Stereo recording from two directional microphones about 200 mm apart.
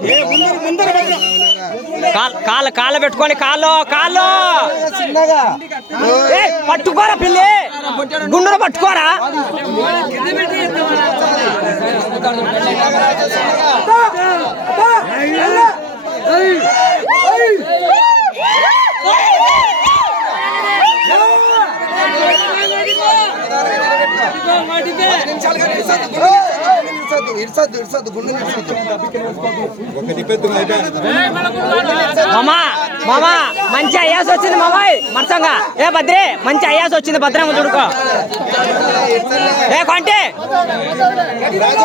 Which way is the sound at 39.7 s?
Centre (ahead or behind).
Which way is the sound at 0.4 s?
40° left (ahead or behind).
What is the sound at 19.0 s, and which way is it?
Emergency vehicle, 35° left (ahead or behind).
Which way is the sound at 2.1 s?
5° right (ahead or behind).